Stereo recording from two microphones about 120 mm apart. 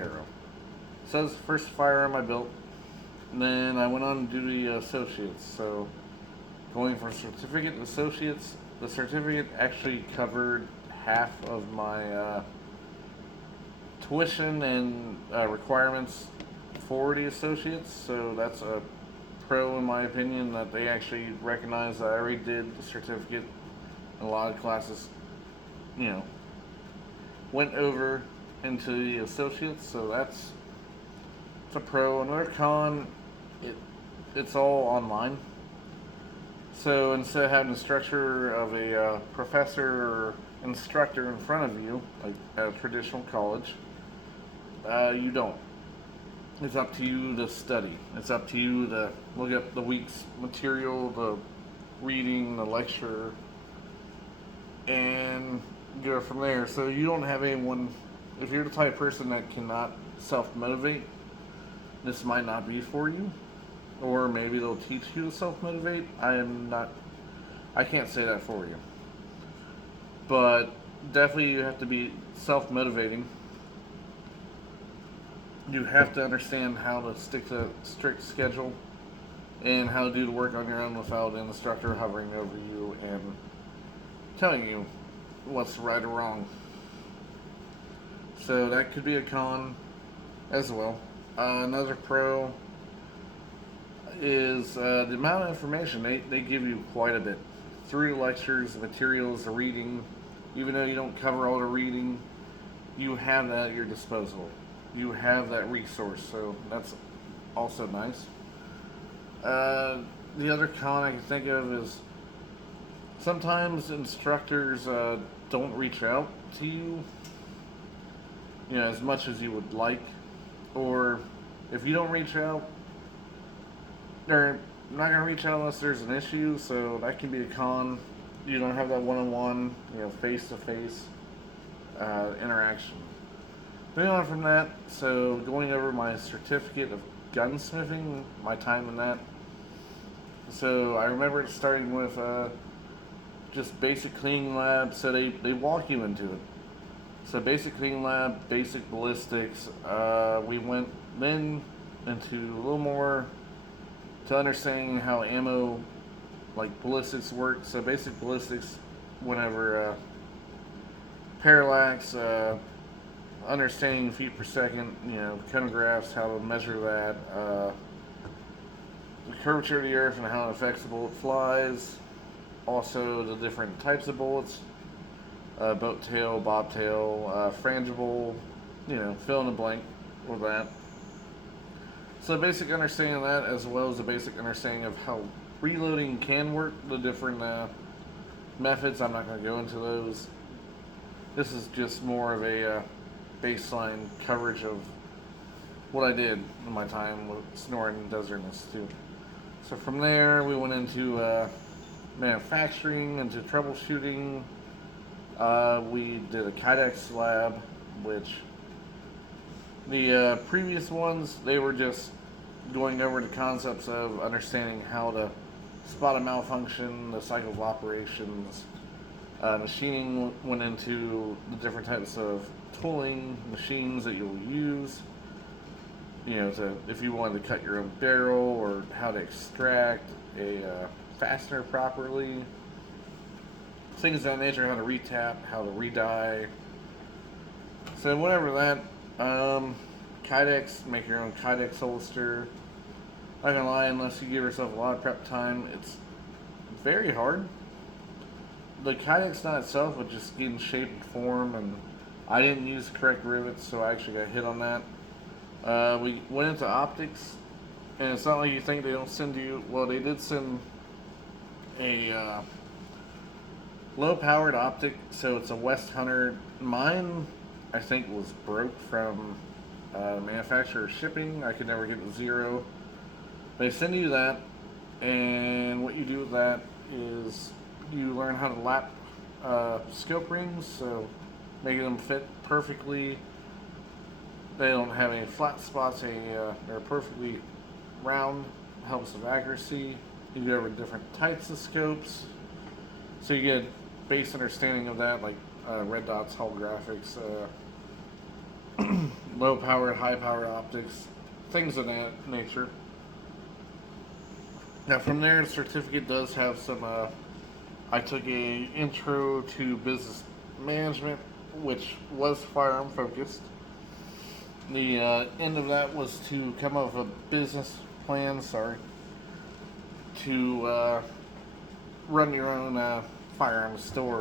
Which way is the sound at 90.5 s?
25° right (ahead or behind).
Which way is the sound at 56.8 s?
25° left (ahead or behind).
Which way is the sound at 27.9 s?
25° right (ahead or behind).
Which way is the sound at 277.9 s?
40° right (ahead or behind).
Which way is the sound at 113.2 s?
35° right (ahead or behind).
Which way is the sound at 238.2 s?
35° right (ahead or behind).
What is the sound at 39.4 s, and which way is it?
Speech, 30° right (ahead or behind).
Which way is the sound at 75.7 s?
40° right (ahead or behind).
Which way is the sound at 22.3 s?
35° right (ahead or behind).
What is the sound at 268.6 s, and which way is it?
Speech, 35° right (ahead or behind).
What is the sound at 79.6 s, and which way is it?
Speech, 40° right (ahead or behind).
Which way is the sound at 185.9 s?
35° right (ahead or behind).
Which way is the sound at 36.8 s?
40° right (ahead or behind).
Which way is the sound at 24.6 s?
20° left (ahead or behind).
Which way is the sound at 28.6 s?
40° right (ahead or behind).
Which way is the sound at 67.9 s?
30° right (ahead or behind).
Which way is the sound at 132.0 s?
35° right (ahead or behind).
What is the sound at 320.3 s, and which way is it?
A man's voice, 40° right (ahead or behind).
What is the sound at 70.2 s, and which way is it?
Speech, 40° right (ahead or behind).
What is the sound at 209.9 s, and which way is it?
Speech, 35° right (ahead or behind).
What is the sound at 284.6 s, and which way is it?
Speech, 35° right (ahead or behind).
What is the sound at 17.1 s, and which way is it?
Speech, 40° right (ahead or behind).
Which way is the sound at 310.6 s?
35° right (ahead or behind).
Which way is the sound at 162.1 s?
35° right (ahead or behind).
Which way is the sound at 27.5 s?
40° right (ahead or behind).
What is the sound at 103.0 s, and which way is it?
Speech, 35° right (ahead or behind).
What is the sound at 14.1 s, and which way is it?
Speech, 40° right (ahead or behind).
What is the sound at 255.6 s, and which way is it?
Speech, 40° right (ahead or behind).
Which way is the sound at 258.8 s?
25° right (ahead or behind).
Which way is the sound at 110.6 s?
40° right (ahead or behind).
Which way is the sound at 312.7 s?
20° right (ahead or behind).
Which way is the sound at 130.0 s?
40° right (ahead or behind).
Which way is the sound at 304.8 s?
35° right (ahead or behind).